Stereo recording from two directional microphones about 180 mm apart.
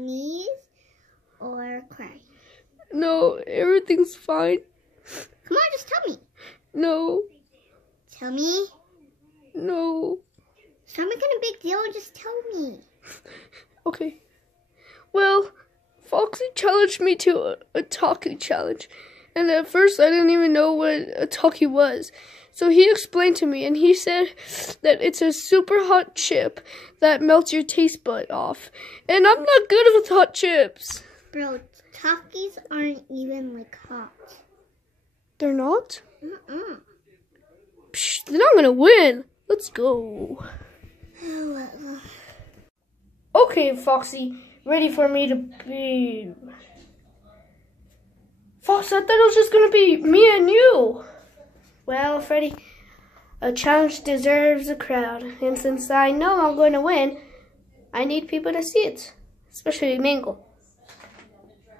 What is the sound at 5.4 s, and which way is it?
A child's voice, 50° right (ahead or behind).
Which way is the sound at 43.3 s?
10° left (ahead or behind).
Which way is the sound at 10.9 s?
45° right (ahead or behind).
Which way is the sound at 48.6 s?
10° left (ahead or behind).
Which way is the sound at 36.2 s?
45° right (ahead or behind).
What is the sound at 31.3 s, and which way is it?
A child's voice, 50° right (ahead or behind).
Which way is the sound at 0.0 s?
40° right (ahead or behind).